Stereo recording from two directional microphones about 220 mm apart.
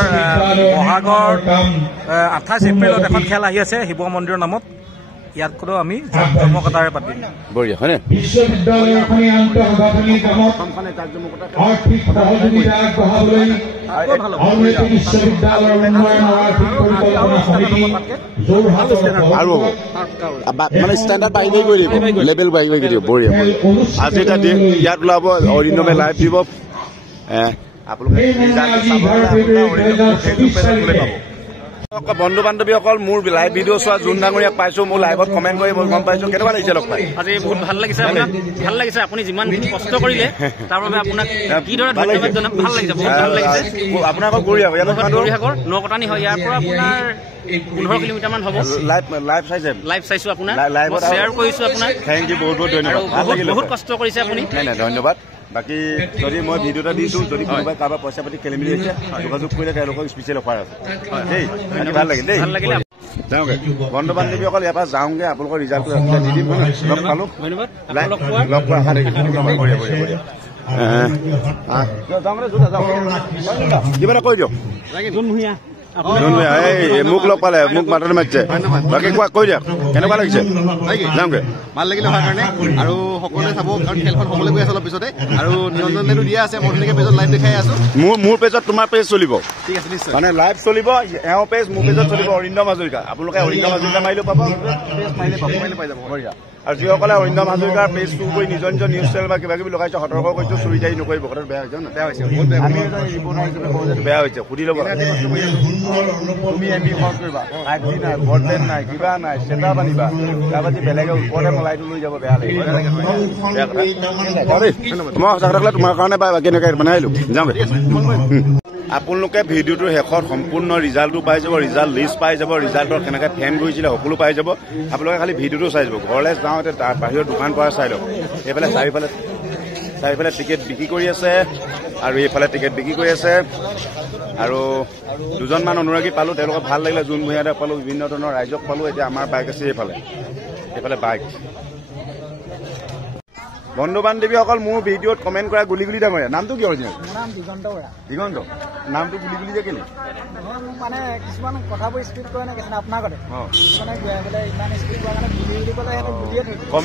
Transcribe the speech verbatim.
বহাগৰ আঠাইছ এপ্ৰিলত এখন খেল আহি আছে শিৱ মন্দিৰৰ নামত। ইয়াত কোনো আমি জাকজমকতাৰে পাতিম। বঢ়িয়া হয়নে? মানে ষ্টেণ্ডাৰ্ড বাঢ়ি বাঢ়ি গৈ দিব, লেভেল বাঢ়ি বাঢ়ি গৈ দিব। বঢ়িয়া বঢ়িয়া। আজি এটা ইয়াত ওলাব অৰিন্দমে লাইভ দিব। বন্ধু বান্ধৱীসকল, মোৰ লাইভ ভিডিঅ' চোৱা যোন ডাঙৰীয়াক পাইছো, মোৰ লাইভত কমেণ্ট কৰি গম পাইছো। কেনেকুৱা লাগিছে লগ পাই? আজি বহুত ভাল লাগিছে। আপোনাক ভাল লাগিছে? আপুনি যিমানখিনি কষ্ট কৰিলে তাৰ বাবে আপোনাক কিদৰে ধন্যবাদ জনাম। ভাল লাগিছে, বহুত ভাল লাগিছে। আপোনাৰ আকৌ গৌৰীসাগৰ, গৌৰীসাগৰ নকটানি হয়। ইয়াৰ পৰা আপোনাৰ পোন্ধৰ কিলোমিটাৰ মান হ'ব। লাইভ লাইভ চাইছে? লাইভ চাইছো আপোনাৰ, শ্বেয়াৰ কৰিছো আপোনাক। থেংক ইউ, বহুত বহুত ধন্যবাদ। বহুত কষ্ট কৰিছে আপুনি। নাই নাই, ধন্যবাদ। বাকী যদি মই ভিডিঅ' এটা দিছো, যদি কোনোবাই কাৰোবাৰ পইচা পাতি খেলি মেলি হৈছে, যোগাযোগ কৰিলে তেওঁলোকক স্পেচিয়েল অফাৰ আছে দেই। ভাল লাগিল দেই, ভাল লাগিলে। যাওঁগে বন্ধু বান্ধৱীসকল, ইয়াৰ পৰা যাওঁগে। আপোনালোকৰ ৰিজাল্টটো দি দিম। লগ পালো, ধন্যবাদ। লগ পোৱা আশা থাকিল। বঢ়িয়া বঢ়িয়া বঢ়িয়া। কিবা এটা কৈ দিয়ক। মোক লগ পালে, মোক মাততে মাতিছে। বাকী কোৱা, কৈ দিয়ক কেনেকুৱা লাগিছে? যাওঁগে। ভাল লাগিলে অহাৰ কাৰণে, আৰু সকলোৱে চাব, কাৰণ খেলখন হ'বলৈ গৈ আছে অলপ পিছতে। আৰু নিৰঞ্জনেতো দিয়া আছে, মই ধুনীয়াকৈ পেজত লাইভ দেখাই আছো। মোৰ মোৰ পেজত তোমাৰ পেজ চলিব। ঠিক আছে, নিশ্চয়। মানে লাইভ চলিব, এওঁ পেজ মোৰ পেজত চলিব। অৰিন্দম হাজৰিকা, আপোনালোকে অৰিন্দম হাজৰিকা মাৰিলেও পাব, পেজ মাৰিলে পাব, মাৰিলে পাই যাব। বঢ়িয়া। আৰু যিসকলে অৰিন্দম হাজৰিকাৰ পেজ চুৰ কৰি নিজৰ নিজৰ নিউজ চেনেল বা কিবা কিবি লগাইছে, সতৰ্ক কৰিছো, চুৰি টাৰি নকৰিব। কথাটো বেয়া হৈছে ন? বেয়া হৈছে, বহুত বেয়া। আমি এজন ৰিপৰ্টাৰ হিচাপে কওঁ যে বেয়া হৈছে, সুধি ল'ব। তুমি এম বি খৰচ কৰিবা, ফাইভ জি নাই, ব্ৰডবেণ্ড নাই, কিবা নাই, চেটাপ আনিবা, তাৰপাছত বেলেগে ওপৰতে মলাইটো লৈ যাব, বেয়া লাগিব। মই সঁচা কথা ক'লে তোমাৰ কাৰণে বা কেনেকৈ বনাই আহিলো। যাওঁগে। আপোনালোকে ভিডিঅ'টোৰ শেষত সম্পূৰ্ণ ৰিজাল্টটো পাই যাব, ৰিজাল্ট লিষ্ট পাই যাব, ৰিজাল্টৰ কেনেকৈ ফেন কৰিছিলে সকলো পাই যাব। আপোনালোকে খালি ভিডিঅ'টো চাই যাব। ঘৰলৈ যাওঁতে বাহিৰৰ দোকান পৰা চাই লওক। এইফালে চাৰিফালে চাৰিফালে টিকেট বিক্ৰী কৰি আছে, আৰু এইফালে টিকেট বিক্ৰী কৰি আছে। আৰু দুজনমান অনুৰাগী পালোঁ, তেওঁলোকক ভাল লাগিলে। জোন ভূঞাদক পালোঁ, বিভিন্ন ধৰণৰ ৰাইজক পালোঁ। এতিয়া আমাৰ বাইক আছে এইফালে, এইফালে বাইক। বন্ধু বান্ধৱীসকল, মোৰ ভিডিঅ'ত কমেণ্ট কৰা গুলি গুলি ডাঙৰীয়া। নামটো কি অৰিজিনেল? দিগন্ত বৰা। দিগন্ত নামটো গুলি গুলি যে কেলে? মানে কিছুমান কথাবোৰ স্পীড কৰে নে কিছুমান আপোনাৰ কৰে, মানে ইমান স্পীড কৰা কাৰণে গুলি গুলি ক'লে সেইটো গুলিয়ে থৈ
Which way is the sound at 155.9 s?
15° right (ahead or behind).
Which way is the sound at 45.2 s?
Centre (ahead or behind).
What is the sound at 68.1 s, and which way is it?
A man's voice, 20° right (ahead or behind).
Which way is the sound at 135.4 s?
10° left (ahead or behind).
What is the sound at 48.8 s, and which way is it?
A man's voice, 15° left (ahead or behind).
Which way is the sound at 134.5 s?
5° left (ahead or behind).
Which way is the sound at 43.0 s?
15° left (ahead or behind).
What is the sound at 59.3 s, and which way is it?
A man's voice, 10° left (ahead or behind).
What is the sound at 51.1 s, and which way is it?
A man's voice, 5° right (ahead or behind).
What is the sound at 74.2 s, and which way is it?
A man's voice, 20° left (ahead or behind).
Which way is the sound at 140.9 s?
Centre (ahead or behind).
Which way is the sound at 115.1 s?
10° left (ahead or behind).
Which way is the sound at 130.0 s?
10° left (ahead or behind).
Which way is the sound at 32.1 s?
5° left (ahead or behind).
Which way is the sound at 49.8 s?
Centre (ahead or behind).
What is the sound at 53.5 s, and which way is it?
A man's voice, centre (ahead or behind).